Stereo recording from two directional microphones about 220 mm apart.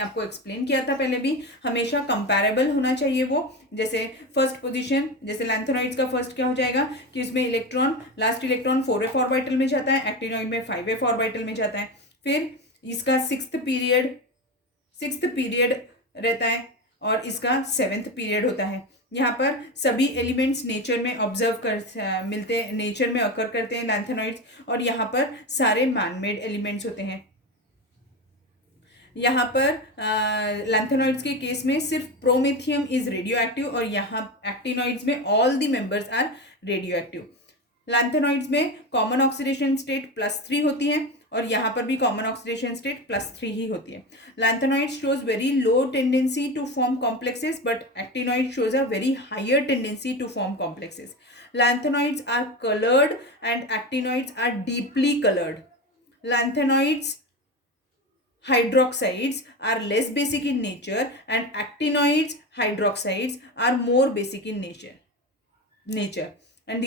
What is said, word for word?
आपको एक्सप्लेन किया था पहले भी, हमेशा कंपैरेबल होना चाहिए वो। जैसे फर्स्ट पोजीशन, जैसे लैंथेनॉइड्स का फर्स्ट क्या हो जाएगा कि इसमें electron, last electron four F orbital में जाता है, एक्टिनॉइड में फाइव एफ ऑर्बिटल में जाता है। फिर इसका सिक्स्थ पीरियड सिक्स्थ पीरियड रहता है और इसका सेवेंथ पीरियड होता है। यहाँ पर सभी एलिमेंट्स नेचर में ऑब्जर्व कर मिलते हैं, नेचर में अकर करते हैं लैंथेनॉइड्स, और यहाँ पर सारे मैनमेड एलिमेंट्स होते हैं। यहाँ पर लैंथेनॉइड्स के केस में सिर्फ प्रोमेथियम इज रेडियो एक्टिव, और यहाँ एक्टिनॉइड्स में all the members are radio active. Lanthanoids में common oxidation state plus three होती है, और यहाँ पर भी common oxidation state plus three ही होती है। Lanthanoid shows very low tendency to form complexes, but actinoid shows a very higher tendency to form complexes. Lanthanoids are coloured and actinoids are deeply coloured. Lanthanoids hydroxides are less basic in nature and actinoids hydroxides are more basic in nature nature and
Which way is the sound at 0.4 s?
50° left (ahead or behind).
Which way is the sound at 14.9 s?
50° left (ahead or behind).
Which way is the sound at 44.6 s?
50° left (ahead or behind).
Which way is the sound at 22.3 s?
50° left (ahead or behind).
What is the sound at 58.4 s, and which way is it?
A woman's voice, 50° left (ahead or behind).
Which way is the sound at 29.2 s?
50° left (ahead or behind).